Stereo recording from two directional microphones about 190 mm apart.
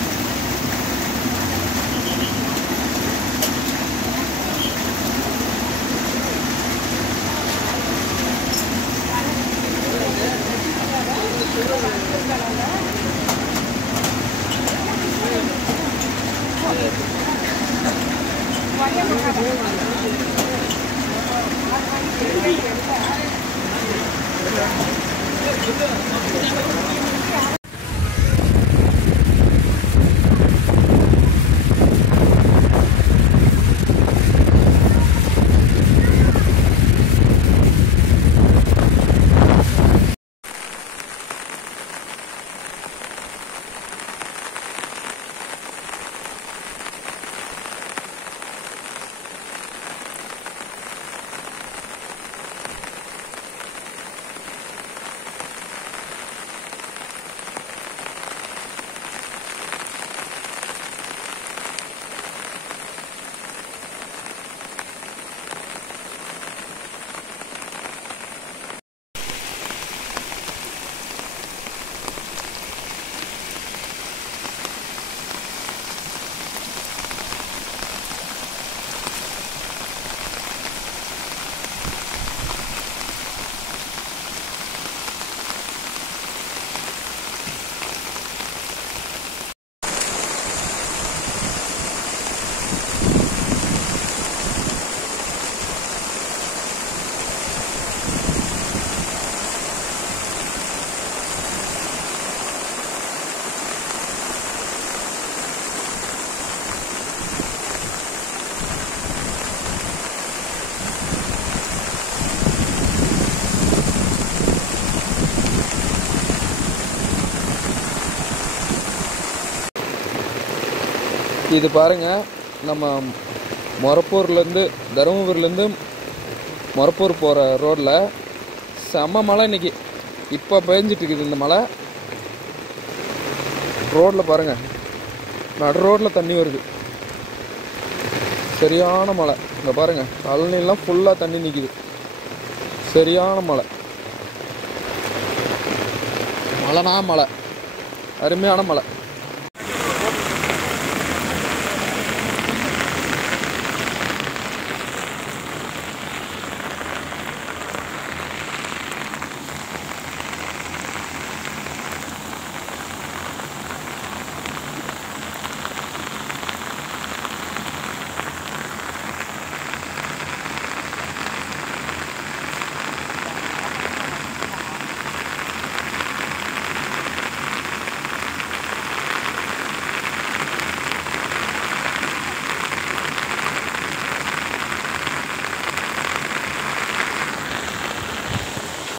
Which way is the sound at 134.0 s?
15° left (ahead or behind).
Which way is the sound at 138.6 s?
20° left (ahead or behind).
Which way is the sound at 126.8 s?
25° left (ahead or behind).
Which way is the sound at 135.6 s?
20° left (ahead or behind).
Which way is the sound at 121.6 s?
20° left (ahead or behind).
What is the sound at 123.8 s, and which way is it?
Speech, 20° left (ahead or behind).